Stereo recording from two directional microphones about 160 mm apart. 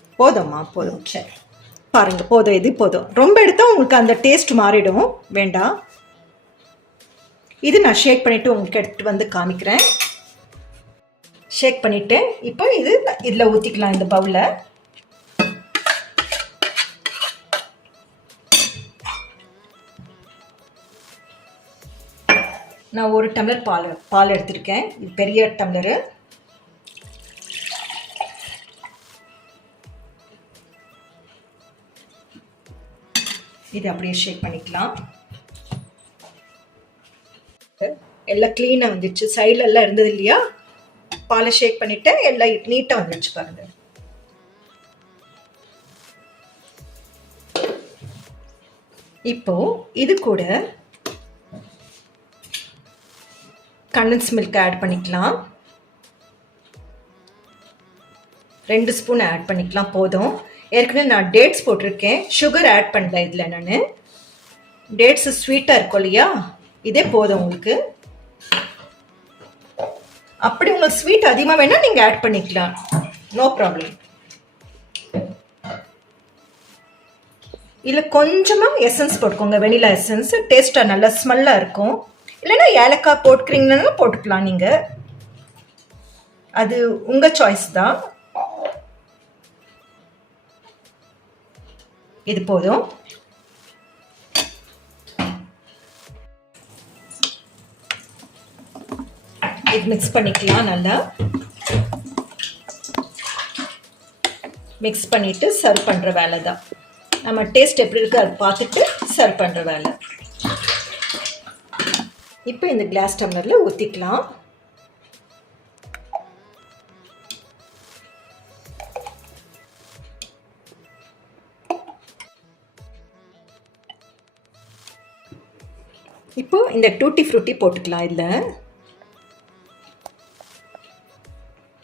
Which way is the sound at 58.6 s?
20° left (ahead or behind).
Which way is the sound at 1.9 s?
35° left (ahead or behind).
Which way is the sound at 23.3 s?
30° left (ahead or behind).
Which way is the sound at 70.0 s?
5° left (ahead or behind).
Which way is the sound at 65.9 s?
30° left (ahead or behind).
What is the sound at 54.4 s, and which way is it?
A woman's voice, 15° left (ahead or behind).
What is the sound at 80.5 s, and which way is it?
Speech, centre (ahead or behind).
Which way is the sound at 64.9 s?
30° left (ahead or behind).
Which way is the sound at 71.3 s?
20° left (ahead or behind).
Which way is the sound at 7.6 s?
40° left (ahead or behind).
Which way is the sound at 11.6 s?
30° left (ahead or behind).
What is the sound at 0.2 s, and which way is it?
Speech, 30° left (ahead or behind).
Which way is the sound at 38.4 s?
25° left (ahead or behind).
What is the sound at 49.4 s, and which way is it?
Speech, 20° left (ahead or behind).